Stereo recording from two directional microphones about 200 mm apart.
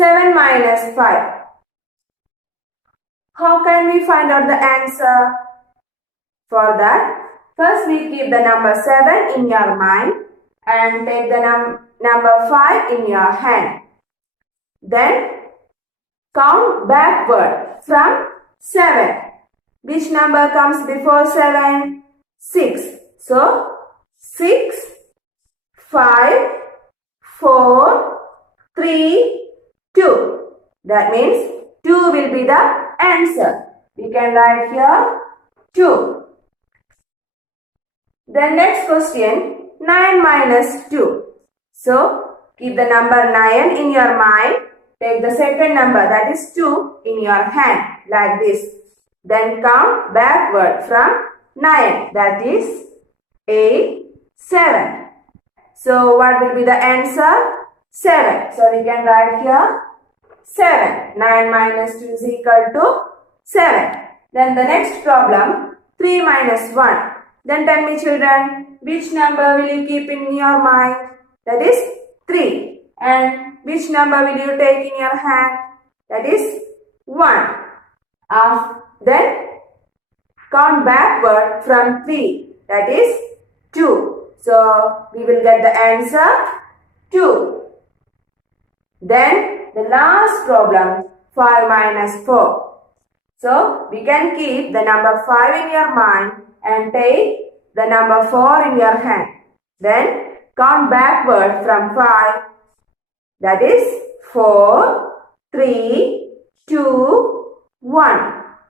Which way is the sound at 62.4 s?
15° right (ahead or behind).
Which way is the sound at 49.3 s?
15° right (ahead or behind).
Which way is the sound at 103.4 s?
15° right (ahead or behind).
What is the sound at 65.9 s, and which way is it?
A woman's voice, 15° right (ahead or behind).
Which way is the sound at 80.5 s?
15° right (ahead or behind).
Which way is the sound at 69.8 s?
15° right (ahead or behind).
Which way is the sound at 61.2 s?
15° right (ahead or behind).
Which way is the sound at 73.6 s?
15° right (ahead or behind).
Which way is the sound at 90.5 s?
10° right (ahead or behind).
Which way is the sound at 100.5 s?
15° right (ahead or behind).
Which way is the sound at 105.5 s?
15° right (ahead or behind).